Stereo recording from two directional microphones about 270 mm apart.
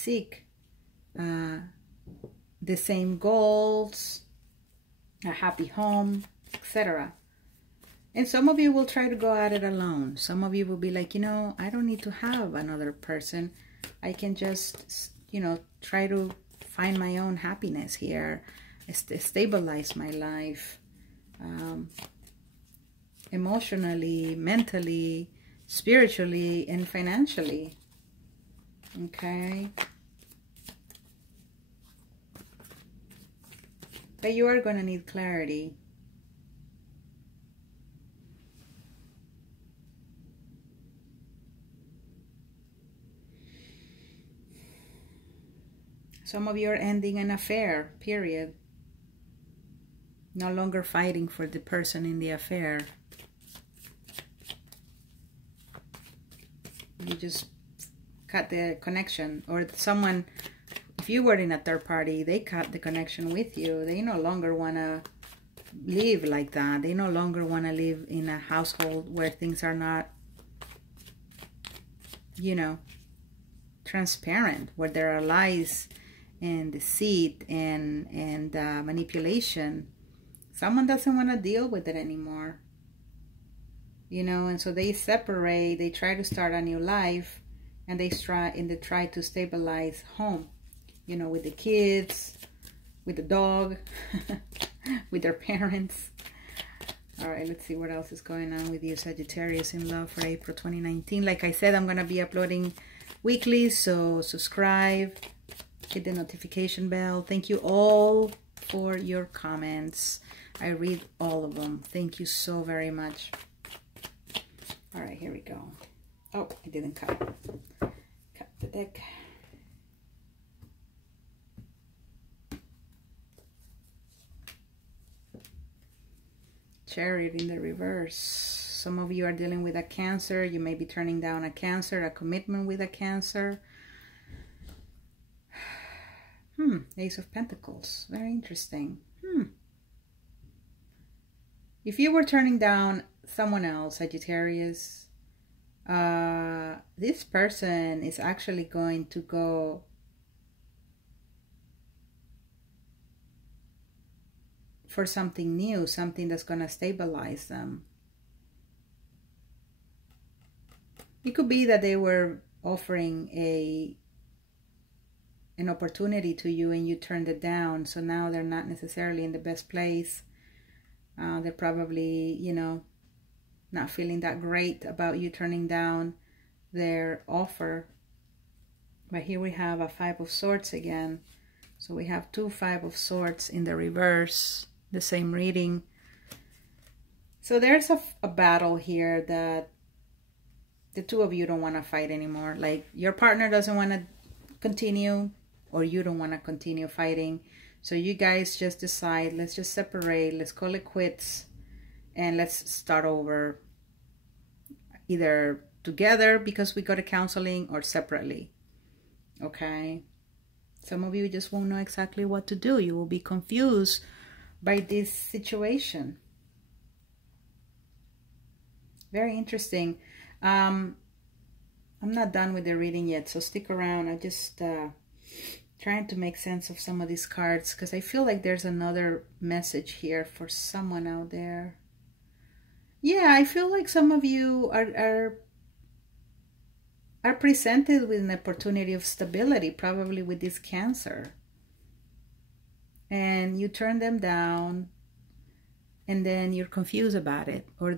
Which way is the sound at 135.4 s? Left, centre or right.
Right.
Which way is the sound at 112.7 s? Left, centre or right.
Right.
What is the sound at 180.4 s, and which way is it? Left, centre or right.
Speech, right.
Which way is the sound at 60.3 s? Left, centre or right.
Centre.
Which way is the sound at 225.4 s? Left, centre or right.
Right.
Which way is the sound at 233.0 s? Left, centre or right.
Right.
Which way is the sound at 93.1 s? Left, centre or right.
Right.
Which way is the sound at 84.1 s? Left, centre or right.
Right.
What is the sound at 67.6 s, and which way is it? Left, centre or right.
Speech, right.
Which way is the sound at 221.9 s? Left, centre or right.
Right.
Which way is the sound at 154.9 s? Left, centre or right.
Right.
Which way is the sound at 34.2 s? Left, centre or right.
Right.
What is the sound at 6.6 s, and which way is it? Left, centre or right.
Speech, right.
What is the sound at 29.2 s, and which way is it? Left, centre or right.
Speech, right.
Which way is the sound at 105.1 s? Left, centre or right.
Centre.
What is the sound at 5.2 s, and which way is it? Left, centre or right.
Speech, right.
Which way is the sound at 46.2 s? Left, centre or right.
Right.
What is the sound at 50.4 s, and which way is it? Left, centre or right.
Speech, right.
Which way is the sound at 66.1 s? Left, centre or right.
Right.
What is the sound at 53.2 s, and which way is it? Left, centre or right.
Shuffling cards, centre.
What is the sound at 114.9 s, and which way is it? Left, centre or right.
Speech, right.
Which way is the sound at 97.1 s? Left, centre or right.
Right.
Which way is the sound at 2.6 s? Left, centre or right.
Right.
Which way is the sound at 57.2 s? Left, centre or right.
Right.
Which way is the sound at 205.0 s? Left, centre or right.
Right.